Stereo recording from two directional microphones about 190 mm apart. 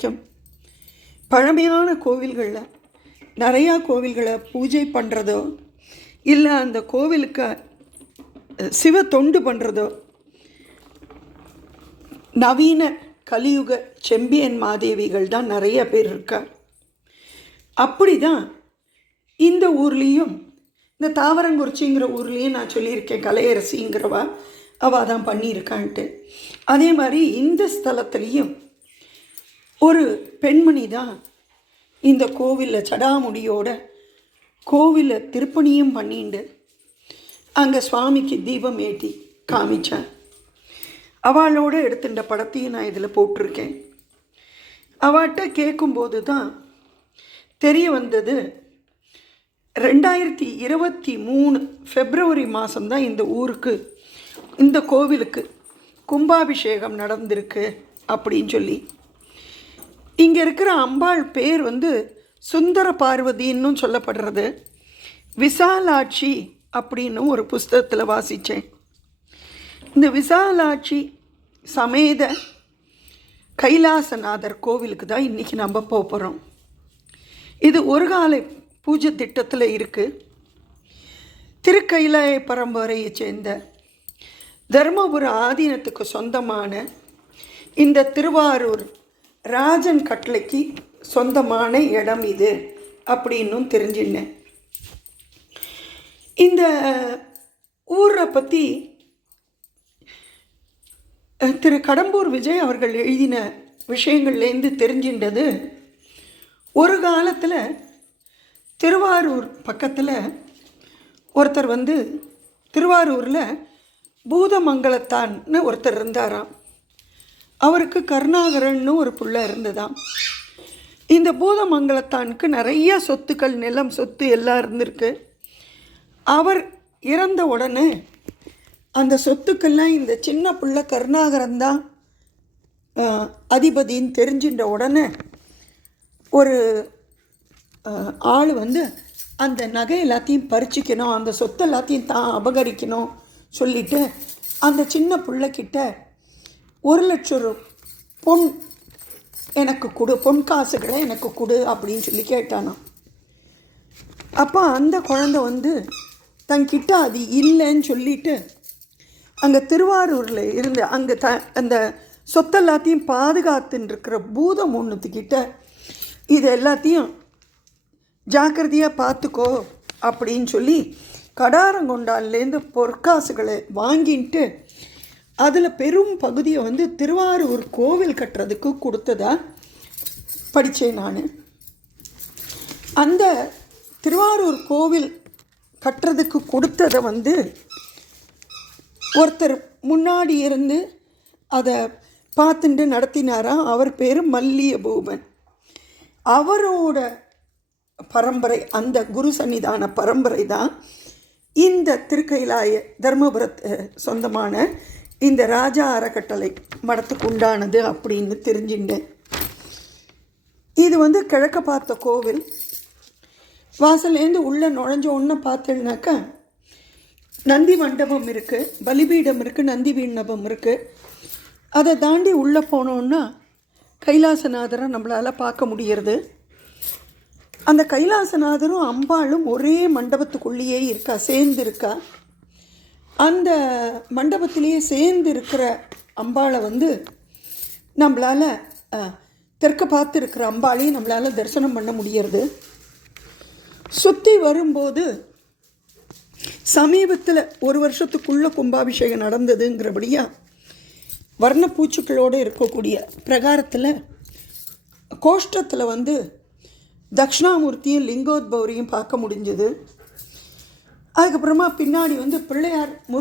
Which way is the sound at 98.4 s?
35° left (ahead or behind).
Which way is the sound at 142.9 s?
20° left (ahead or behind).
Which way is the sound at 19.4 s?
30° left (ahead or behind).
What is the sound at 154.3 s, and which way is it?
Speech, 15° left (ahead or behind).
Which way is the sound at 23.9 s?
30° left (ahead or behind).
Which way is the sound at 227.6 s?
10° left (ahead or behind).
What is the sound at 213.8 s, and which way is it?
A woman's voice, 25° left (ahead or behind).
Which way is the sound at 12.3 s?
30° left (ahead or behind).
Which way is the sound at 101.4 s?
20° left (ahead or behind).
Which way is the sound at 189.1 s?
20° left (ahead or behind).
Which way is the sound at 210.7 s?
15° left (ahead or behind).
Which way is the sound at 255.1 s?
30° left (ahead or behind).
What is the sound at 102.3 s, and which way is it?
A woman's voice, 35° left (ahead or behind).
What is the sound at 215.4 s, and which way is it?
Speech, 25° left (ahead or behind).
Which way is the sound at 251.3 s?
35° left (ahead or behind).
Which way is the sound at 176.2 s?
70° left (ahead or behind).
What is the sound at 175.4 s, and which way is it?
Speech, 60° left (ahead or behind).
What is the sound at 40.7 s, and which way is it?
Speech, 15° left (ahead or behind).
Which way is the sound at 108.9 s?
25° left (ahead or behind).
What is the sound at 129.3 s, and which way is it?
Speech, 45° left (ahead or behind).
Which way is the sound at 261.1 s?
20° left (ahead or behind).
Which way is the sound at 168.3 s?
5° left (ahead or behind).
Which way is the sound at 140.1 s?
30° left (ahead or behind).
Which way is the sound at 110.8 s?
20° left (ahead or behind).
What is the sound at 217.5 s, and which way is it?
Speech, 45° left (ahead or behind).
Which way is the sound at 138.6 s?
70° left (ahead or behind).